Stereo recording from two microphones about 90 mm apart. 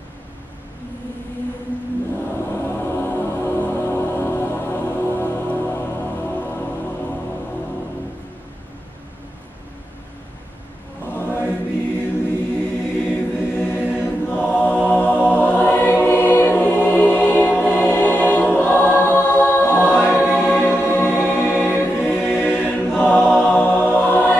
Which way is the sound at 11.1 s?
25° left (ahead or behind).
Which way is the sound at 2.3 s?
25° left (ahead or behind).